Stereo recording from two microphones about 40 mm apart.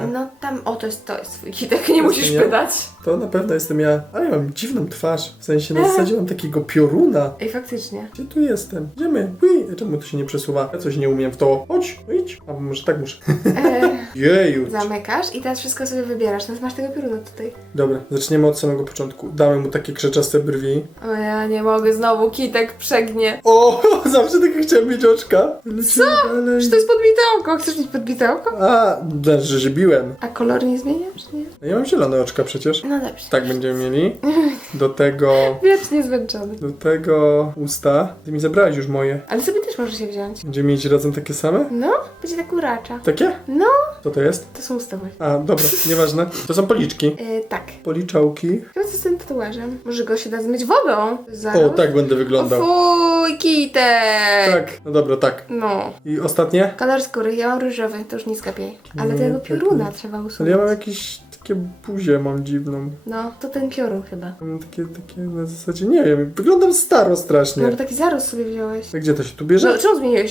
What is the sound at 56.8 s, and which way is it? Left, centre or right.
Speech, right.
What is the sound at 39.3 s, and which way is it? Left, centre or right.
Speech, right.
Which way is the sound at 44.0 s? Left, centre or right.
Centre.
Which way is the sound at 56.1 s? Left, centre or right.
Centre.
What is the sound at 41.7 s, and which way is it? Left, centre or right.
Speech, right.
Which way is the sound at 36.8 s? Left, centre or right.
Centre.